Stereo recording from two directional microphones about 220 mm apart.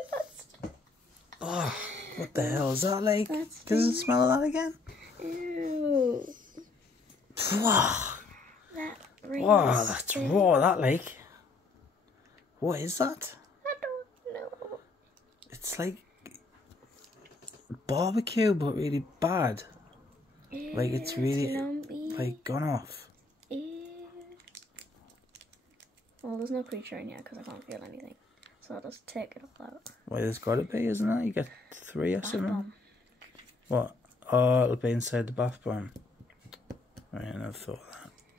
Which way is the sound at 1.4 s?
5° right (ahead or behind).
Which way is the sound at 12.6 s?
10° right (ahead or behind).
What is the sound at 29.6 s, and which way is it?
Speech, centre (ahead or behind).